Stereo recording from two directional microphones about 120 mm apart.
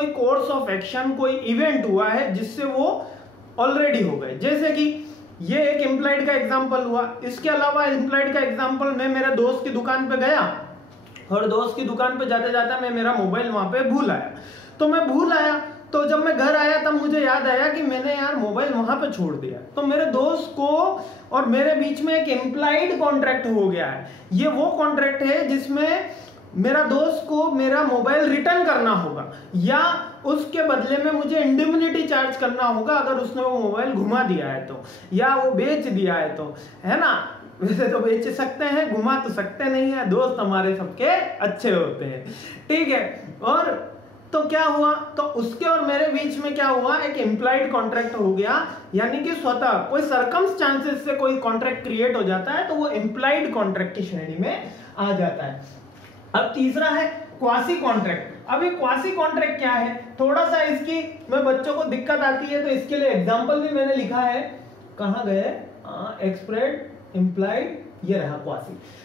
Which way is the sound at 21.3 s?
35° left (ahead or behind).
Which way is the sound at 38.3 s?
25° left (ahead or behind).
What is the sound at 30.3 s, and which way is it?
Speech, 40° left (ahead or behind).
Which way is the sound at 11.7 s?
40° left (ahead or behind).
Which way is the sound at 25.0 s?
35° left (ahead or behind).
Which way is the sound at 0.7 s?
25° left (ahead or behind).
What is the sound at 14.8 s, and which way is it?
A man's voice, 30° left (ahead or behind).